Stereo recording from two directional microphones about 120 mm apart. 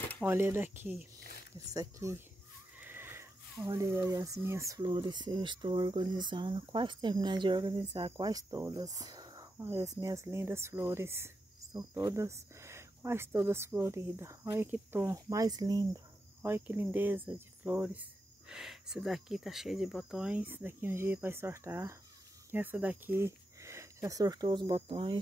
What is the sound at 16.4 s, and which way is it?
Speech, 15° right (ahead or behind).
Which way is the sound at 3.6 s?
25° right (ahead or behind).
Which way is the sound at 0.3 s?
20° right (ahead or behind).